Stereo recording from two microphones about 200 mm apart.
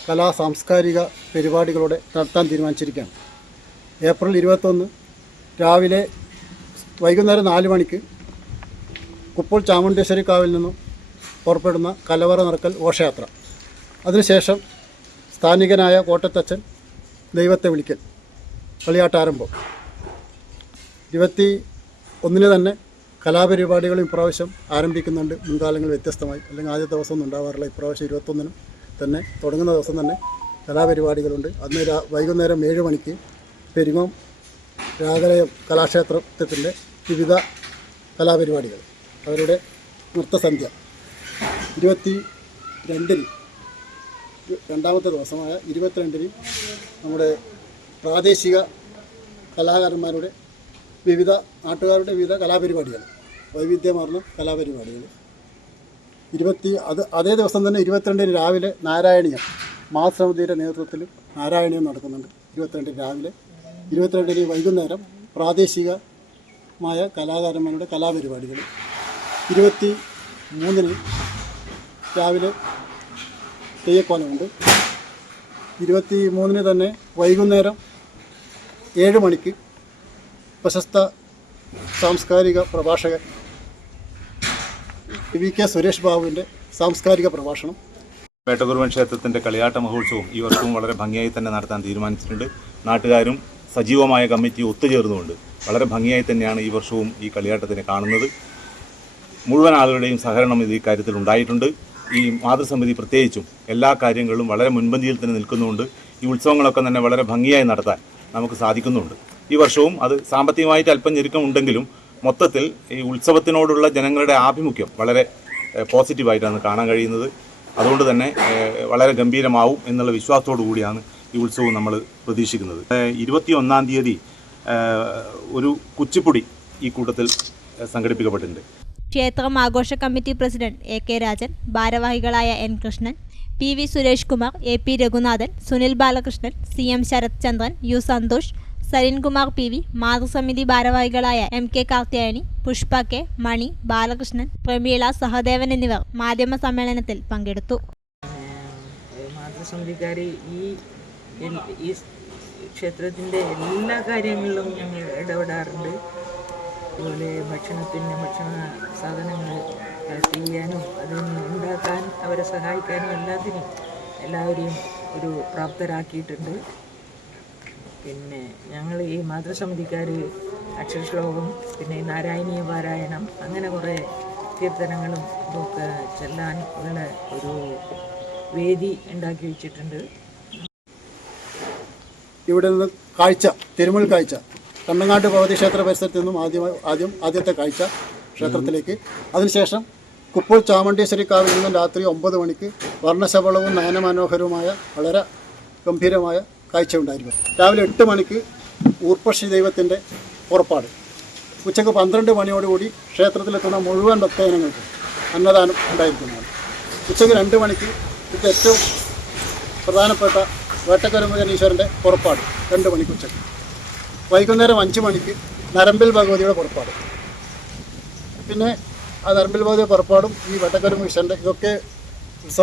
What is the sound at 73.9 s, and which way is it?
A man's voice, 30° right (ahead or behind).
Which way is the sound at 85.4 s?
Centre (ahead or behind).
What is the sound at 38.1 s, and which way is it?
A man's voice, 20° left (ahead or behind).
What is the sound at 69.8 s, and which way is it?
A man's voice, 40° right (ahead or behind).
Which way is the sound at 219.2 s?
5° right (ahead or behind).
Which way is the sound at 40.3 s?
25° left (ahead or behind).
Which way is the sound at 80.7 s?
Centre (ahead or behind).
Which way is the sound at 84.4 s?
60° right (ahead or behind).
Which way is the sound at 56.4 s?
25° left (ahead or behind).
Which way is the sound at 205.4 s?
Centre (ahead or behind).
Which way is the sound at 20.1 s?
60° right (ahead or behind).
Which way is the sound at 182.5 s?
10° right (ahead or behind).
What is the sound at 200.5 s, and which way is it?
Speech, centre (ahead or behind).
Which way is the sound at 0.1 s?
5° right (ahead or behind).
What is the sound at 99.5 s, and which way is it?
A man's voice, centre (ahead or behind).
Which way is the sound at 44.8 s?
45° left (ahead or behind).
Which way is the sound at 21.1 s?
5° right (ahead or behind).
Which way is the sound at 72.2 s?
40° right (ahead or behind).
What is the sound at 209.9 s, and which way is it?
Speech, 5° left (ahead or behind).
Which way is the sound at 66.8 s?
30° right (ahead or behind).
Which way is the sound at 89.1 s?
5° right (ahead or behind).